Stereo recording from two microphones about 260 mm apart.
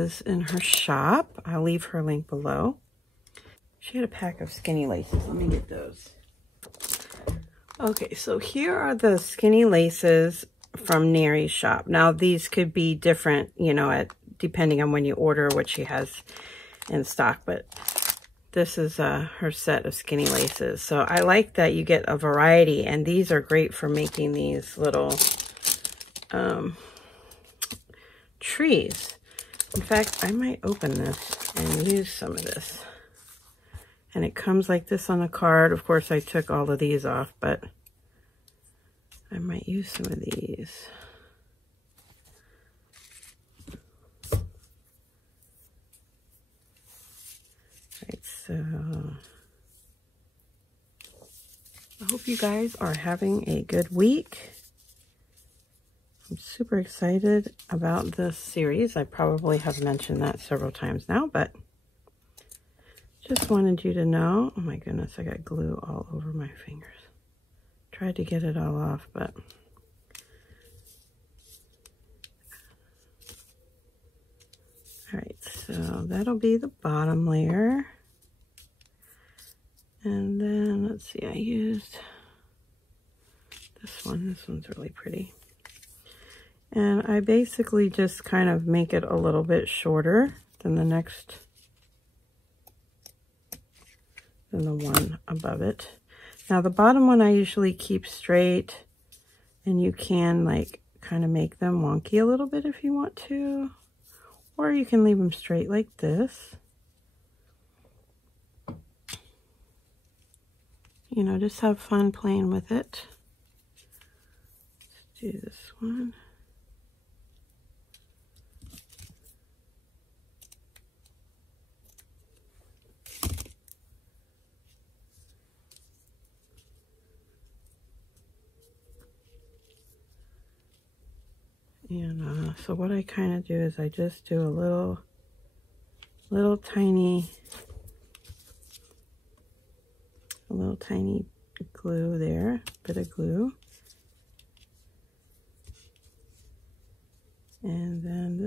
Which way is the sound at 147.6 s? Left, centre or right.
Centre.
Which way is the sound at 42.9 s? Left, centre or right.
Centre.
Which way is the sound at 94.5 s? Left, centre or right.
Centre.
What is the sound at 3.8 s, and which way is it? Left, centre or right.
Speech, centre.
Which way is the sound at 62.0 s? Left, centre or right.
Centre.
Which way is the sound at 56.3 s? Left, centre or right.
Centre.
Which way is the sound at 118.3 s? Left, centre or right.
Right.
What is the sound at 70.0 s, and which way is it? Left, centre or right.
Scissors, centre.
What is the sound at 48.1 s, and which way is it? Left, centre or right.
Speech, centre.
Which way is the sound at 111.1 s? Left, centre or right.
Centre.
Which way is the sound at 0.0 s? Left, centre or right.
Centre.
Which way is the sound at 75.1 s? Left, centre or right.
Centre.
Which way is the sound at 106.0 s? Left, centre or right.
Centre.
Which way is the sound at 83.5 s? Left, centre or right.
Centre.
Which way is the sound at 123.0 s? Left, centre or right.
Right.